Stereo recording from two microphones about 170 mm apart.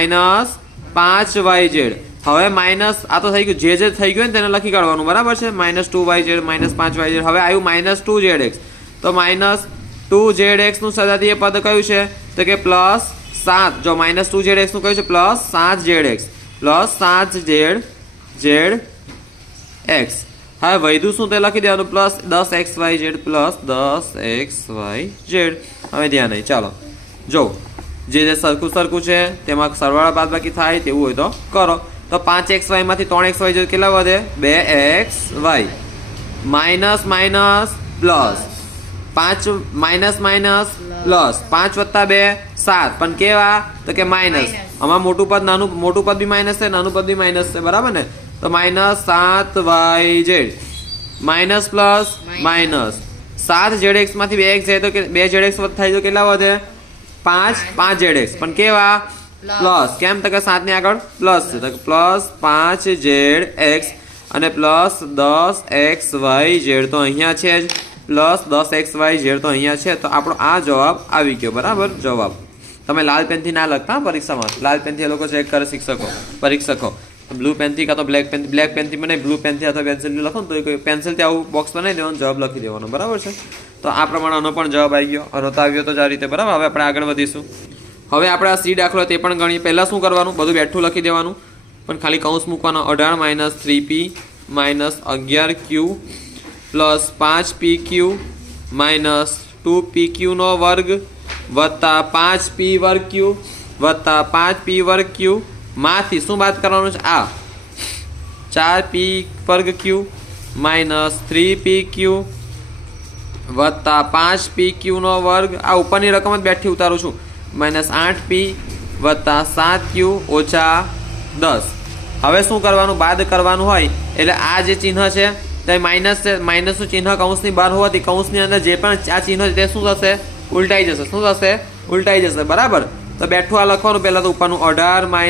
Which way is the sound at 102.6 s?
25° left (ahead or behind).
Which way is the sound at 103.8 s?
10° left (ahead or behind).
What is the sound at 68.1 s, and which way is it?
A man's voice, 15° left (ahead or behind).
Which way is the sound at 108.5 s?
10° left (ahead or behind).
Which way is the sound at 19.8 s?
15° left (ahead or behind).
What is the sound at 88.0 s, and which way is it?
A man's voice, 10° left (ahead or behind).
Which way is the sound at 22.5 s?
10° left (ahead or behind).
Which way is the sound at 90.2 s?
10° left (ahead or behind).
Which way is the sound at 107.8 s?
10° left (ahead or behind).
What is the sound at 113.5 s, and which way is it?
A man's voice, 5° left (ahead or behind).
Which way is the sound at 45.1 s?
15° left (ahead or behind).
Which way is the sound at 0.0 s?
10° left (ahead or behind).